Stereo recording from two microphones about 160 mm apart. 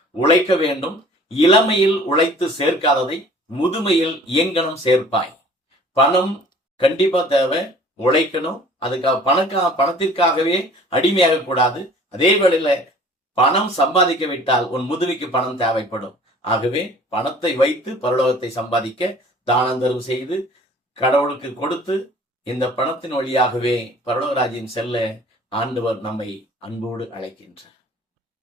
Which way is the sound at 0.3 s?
35° left (ahead or behind).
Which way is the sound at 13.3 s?
35° left (ahead or behind).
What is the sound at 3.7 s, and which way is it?
Speech, 35° left (ahead or behind).